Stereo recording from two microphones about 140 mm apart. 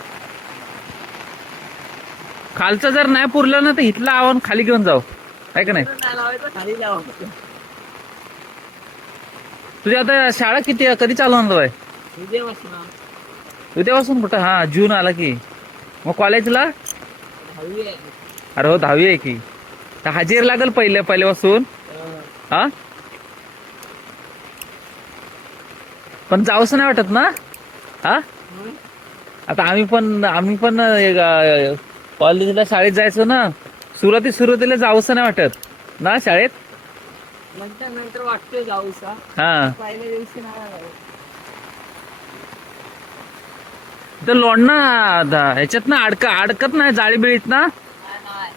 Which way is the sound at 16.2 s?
15° right (ahead or behind).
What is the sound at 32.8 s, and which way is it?
Speech, 20° right (ahead or behind).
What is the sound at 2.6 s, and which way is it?
Speech, 10° right (ahead or behind).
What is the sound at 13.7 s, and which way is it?
Speech, 20° right (ahead or behind).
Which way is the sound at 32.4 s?
40° right (ahead or behind).